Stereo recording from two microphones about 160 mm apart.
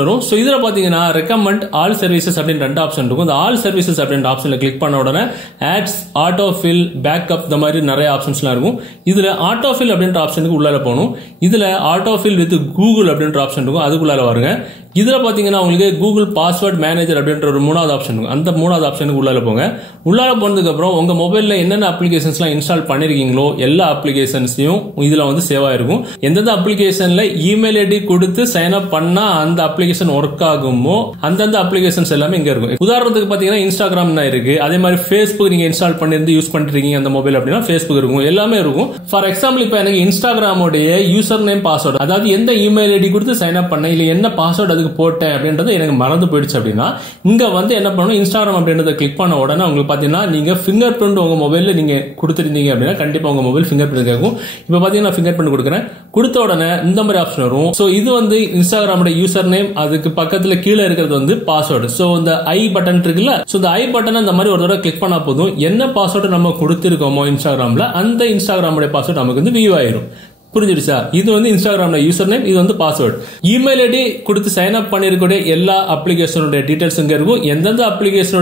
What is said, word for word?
வரும். ஸோ இதில் பார்த்தீங்கன்னா ரெக்கமெண்ட் ஆல் சர்வீசஸ் அப்படின்னு ரெண்டு ஆப்ஷன் இருக்கும். இந்த ஆல் சர்வீசஸ் அப்படின்ற ஆப்ஷனில் கிளிக் பண்ண உடனே ஆட்ஸ், ஆட்டோ ஃபில், பேக்கப் இந்த மாதிரி நிறைய ஆப்ஷன்ஸ்லாம் இருக்கும். இதில் ஆட்டோ ஃபில் அப்படின்ற ஆப்ஷனுக்கு உள்ளார போகணும். இதில் ஆட்டோ ஃபில் வித் கூகுள் அப்படின்ற ஆப்ஷன் இருக்கும், அதுக்குள்ளார வருங்க. இதில் பார்த்தீங்கன்னா உங்களுக்கு கூகுள் பாஸ்வேர்ட் மேனேஜர் அப்படின்ற ஒரு மூணாவது ஆப்ஷன் இருக்கும். அந்த மூணாவது ஆப்ஷனுக்கு உள்ளார போங்க. உள்ளார போனதுக்கப்புறம் உங்கள் மொபைலில் என்னென்ன அப்ளிகேஷன்ஸ்லாம் இன்ஸ்டால் பண்ணியிருக்கீங்களோ எல்லா அப்ளிகேஷன்ஸையும் இதில் வந்து சேவ் ஆயிருக்கும். எந்தெந்த அப்ளிகேஷனில் இமெயில் ஐடி கொடுத்து சைன் அப் பண்ணால் அந்த அப்ளிகேஷன் ஒர்க் ஆகுமோ அந்தந்த அப்ளிகேஷன்ஸ் எல்லாமே இங்கே இருக்கும். உதாரணத்துக்கு பார்த்தீங்கன்னா இன்ஸ்டாகிராம் தான் இருக்கு. அதே மாதிரி ஃபேஸ்புக் நீங்கள் இன்ஸ்டால் பண்ணிருந்து யூஸ் பண்ணிட்டு இருக்கீங்க அந்த மொபைல் அப்படின்னா ஃபேஸ்புக் இருக்கும், எல்லாமே இருக்கும். ஃபார் எக்ஸாம்பிள் இப்போ எனக்கு இன்ஸ்டாகிராமோடைய யூசர் நேம் பாஸ்வேர்டு, அதாவது எந்த இமெயில் ஐடி கொடுத்து சைன் அப் பண்ண இல்லை என்ன பாஸ்வேர்டு போட்டேன் அப்படின்றது எனக்கு மறந்து போயிடுச்சு அப்படின்னா இங்க வந்து என்ன பண்ணணும், இன்ஸ்டாகிராம் அப்படின்றத கிளிக் பண்ண உடனே உங்களுக்கு பாத்தீங்கன்னா நீங்க ஃபிங்கர் பிரிண்ட் உங்க மொபைல்ல நீங்க கொடுத்துருந்தீங்க அப்படின்னா கண்டிப்பா உங்க மொபைல் ஃபிங்கர் பிரிண்ட் கேட்கும். இப்போ பாத்தீங்கன்னா ஃபிங்கர் பிரிண்ட் கொடுக்குறேன், கொடுத்த உடனே இந்த மாதிரி ஆப்ஷன் வரும். ஸோ இது வந்து இன்ஸ்டாகிராமோட யூசர் நேம், அதுக்கு பக்கத்துல கீழே இருக்கிறது வந்து பாஸ்வேர்டு. ஸோ இந்த ஐ பட்டன் இருக்குல்ல, ஸோ இந்த ஐ பட்டன் இந்த மாதிரி ஒரு தடவை கிளிக் பண்ணா போதும் என்ன பாஸ்வேர்டு நம்ம கொடுத்திருக்கோமோ இன்ஸ்டாகிராம்ல அந்த இன்ஸ்டாகிராமோட பாஸ்வேர்டு நமக்கு வந்து வியூ ஆயிரும். புரிஞ்சிடுச்சா? இது வந்து இன்ஸ்டாகிராம்ல யூசர் நேம், இது வந்து பாஸ்வேர்ட். இமெயில் ஐடி கொடுத்து சைன் அப் பண்ணிருக்கக்கூடிய எல்லா அப்ளிகேஷனோட டீடைல்ஸ் இங்க இருக்கும். எந்தெந்த அப்ளிகேஷன்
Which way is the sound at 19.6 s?
35° right (ahead or behind).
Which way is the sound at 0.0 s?
35° right (ahead or behind).